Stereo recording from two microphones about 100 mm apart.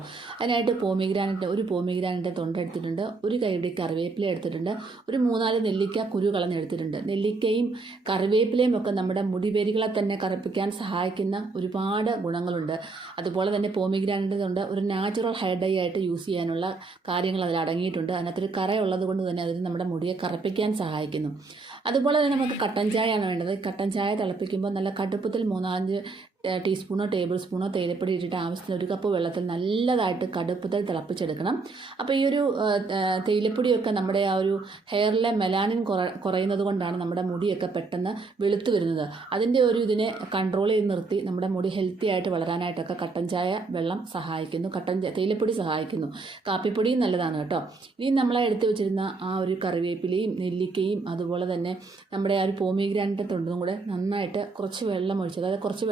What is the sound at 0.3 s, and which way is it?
Speech, 55° right (ahead or behind).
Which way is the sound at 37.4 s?
55° right (ahead or behind).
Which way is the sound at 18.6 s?
60° right (ahead or behind).